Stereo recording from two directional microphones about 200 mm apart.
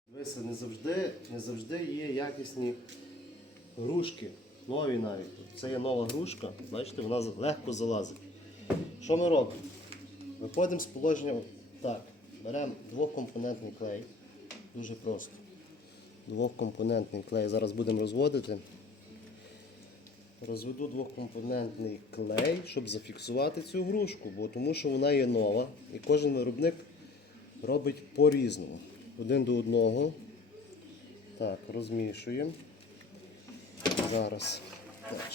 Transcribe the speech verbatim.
Дивися, не завжди, не завжди є якісні грушки, нові навіть. Це є нова грушка, бачите, вона легко залазить. Що ми робимо? Виходимо з положення так. Беремо двокомпонентний клей, дуже просто. Двокомпонентний клей, зараз будемо розводити. Розведу двокомпонентний клей, щоб зафіксувати цю грушку, бо тому що вона є нова і кожен виробник робить по-різному. Один до одного. Так, розмішуємо. Зараз.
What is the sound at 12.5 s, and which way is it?
Speech, 40° left (ahead or behind).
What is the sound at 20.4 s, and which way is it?
A man's voice, 45° left (ahead or behind).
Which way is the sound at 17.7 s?
55° left (ahead or behind).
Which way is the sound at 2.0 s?
20° left (ahead or behind).